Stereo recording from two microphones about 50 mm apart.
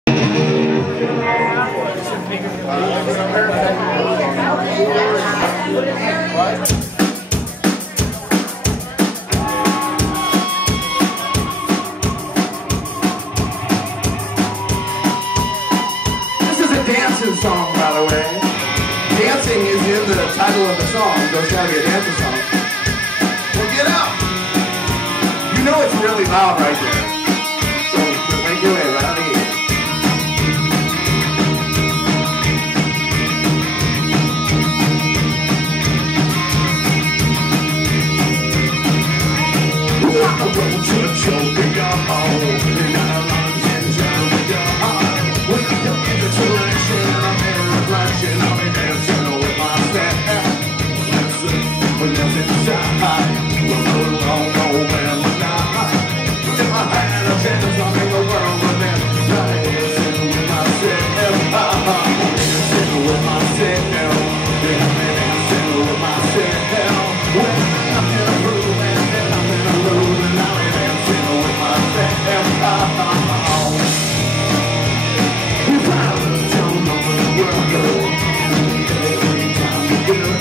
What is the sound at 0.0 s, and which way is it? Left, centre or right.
Music, right.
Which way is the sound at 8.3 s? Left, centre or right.
Left.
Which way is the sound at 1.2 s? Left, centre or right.
Centre.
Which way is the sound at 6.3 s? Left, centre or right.
Left.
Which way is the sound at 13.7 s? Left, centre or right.
Left.